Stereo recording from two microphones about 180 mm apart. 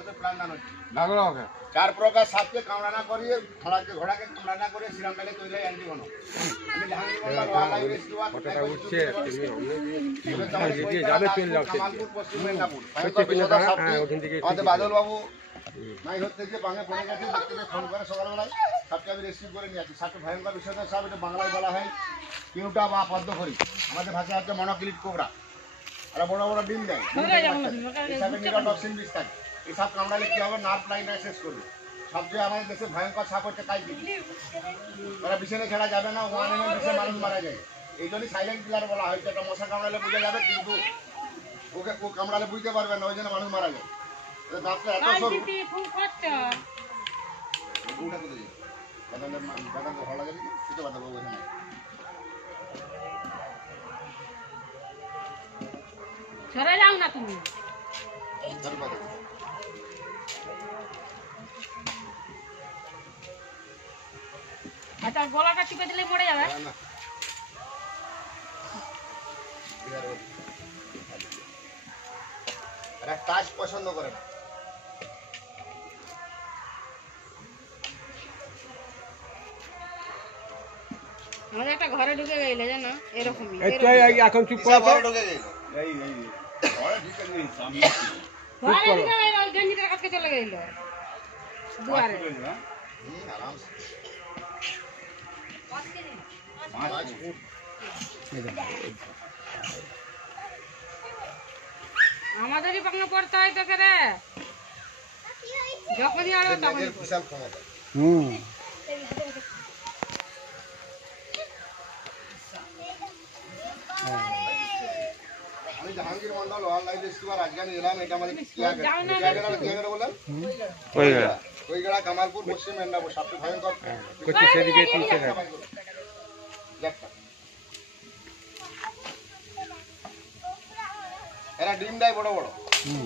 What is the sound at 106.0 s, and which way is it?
Speech, 55° left (ahead or behind).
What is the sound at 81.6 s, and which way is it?
A woman's voice, 45° left (ahead or behind).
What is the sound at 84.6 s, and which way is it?
A man's voice, centre (ahead or behind).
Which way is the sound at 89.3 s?
50° left (ahead or behind).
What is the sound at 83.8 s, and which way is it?
A man's voice, 50° right (ahead or behind).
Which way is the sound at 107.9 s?
40° right (ahead or behind).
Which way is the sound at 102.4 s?
60° left (ahead or behind).